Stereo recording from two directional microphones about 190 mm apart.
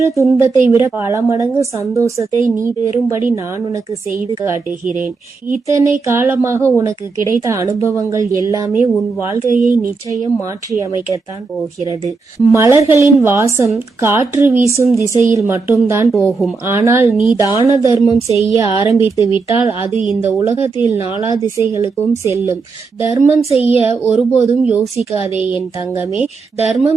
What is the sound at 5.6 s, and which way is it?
A woman's voice, 15° right (ahead or behind).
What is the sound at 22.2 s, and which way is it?
A woman's voice, 15° right (ahead or behind).